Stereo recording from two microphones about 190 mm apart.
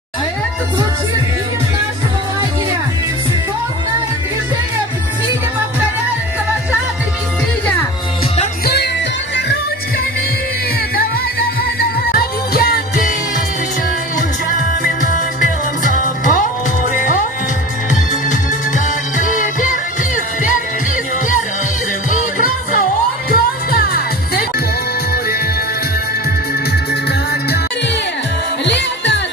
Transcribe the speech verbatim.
А это звучит гимн нашего лагеря. Полное движение, сидя, повторяется вожатыми, сидя. Танцуем тоже ручками. Давай, давай, давай. Обезьянки. Оп, оп. И вверх-вниз, вверх-вниз, вверх-вниз. И громко, оп, громко. Лето.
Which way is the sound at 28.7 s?
70° left (ahead or behind).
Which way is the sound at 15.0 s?
45° left (ahead or behind).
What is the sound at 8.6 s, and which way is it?
Music, 60° left (ahead or behind).